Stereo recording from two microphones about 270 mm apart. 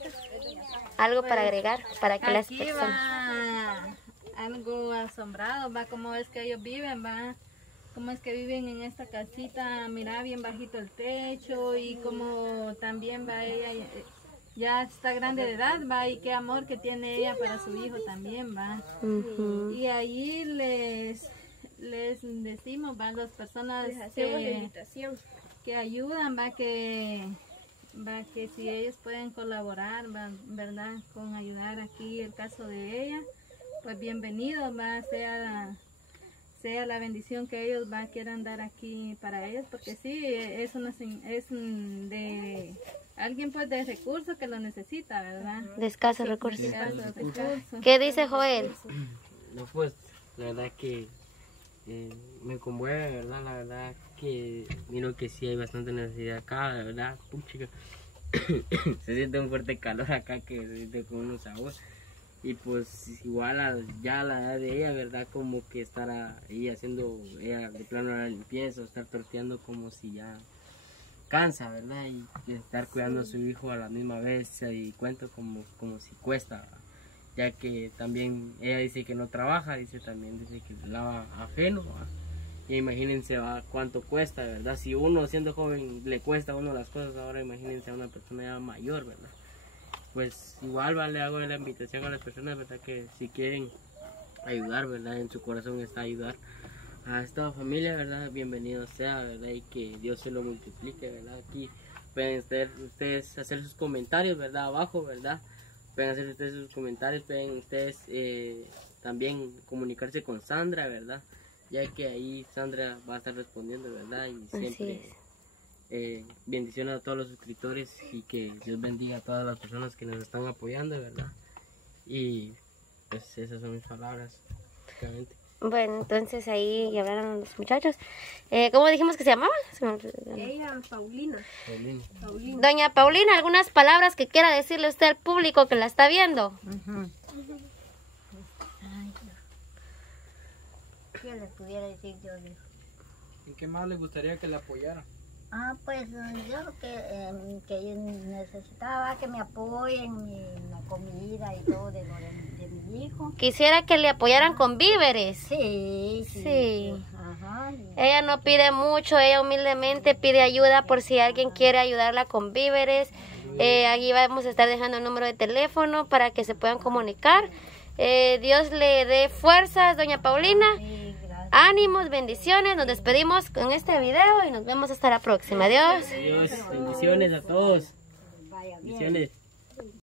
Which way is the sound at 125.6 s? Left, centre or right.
Centre.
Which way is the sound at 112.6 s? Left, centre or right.
Centre.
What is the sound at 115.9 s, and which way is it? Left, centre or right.
Speech, centre.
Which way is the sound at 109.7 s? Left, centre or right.
Centre.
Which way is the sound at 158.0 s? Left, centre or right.
Centre.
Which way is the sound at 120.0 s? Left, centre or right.
Centre.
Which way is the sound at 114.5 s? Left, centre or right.
Centre.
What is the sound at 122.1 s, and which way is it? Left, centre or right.
Speech, centre.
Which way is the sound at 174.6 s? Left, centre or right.
Centre.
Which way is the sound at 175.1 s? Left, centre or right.
Centre.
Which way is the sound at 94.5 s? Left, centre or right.
Centre.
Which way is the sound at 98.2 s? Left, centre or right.
Centre.